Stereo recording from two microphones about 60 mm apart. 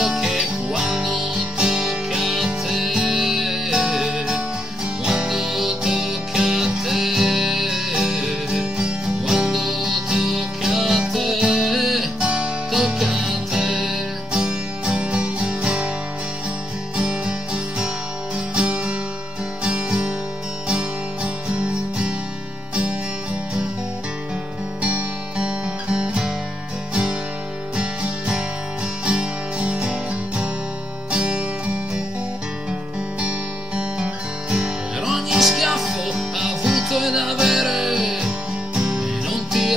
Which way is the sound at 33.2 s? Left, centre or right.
Centre.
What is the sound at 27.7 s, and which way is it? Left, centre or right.
Music, centre.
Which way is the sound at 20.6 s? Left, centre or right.
Centre.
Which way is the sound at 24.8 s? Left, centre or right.
Centre.